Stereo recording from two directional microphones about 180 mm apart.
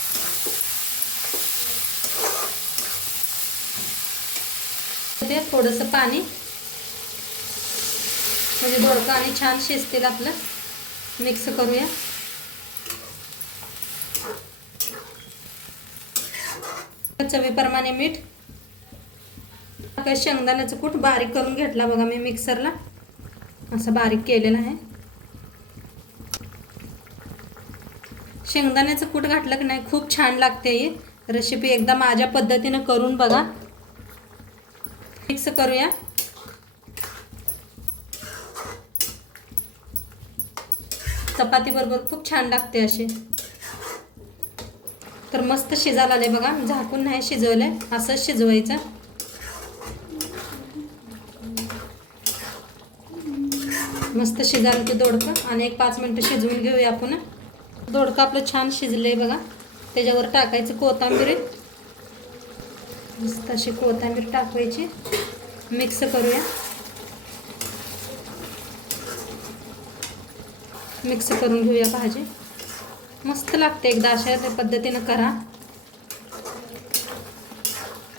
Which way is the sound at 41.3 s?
80° left.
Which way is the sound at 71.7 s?
55° left (ahead or behind).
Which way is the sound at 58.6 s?
45° left (ahead or behind).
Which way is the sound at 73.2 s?
55° left (ahead or behind).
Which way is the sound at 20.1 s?
60° left (ahead or behind).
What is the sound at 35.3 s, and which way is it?
A woman's voice, 60° left (ahead or behind).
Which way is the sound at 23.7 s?
55° left (ahead or behind).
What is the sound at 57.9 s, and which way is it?
Speech, 35° left (ahead or behind).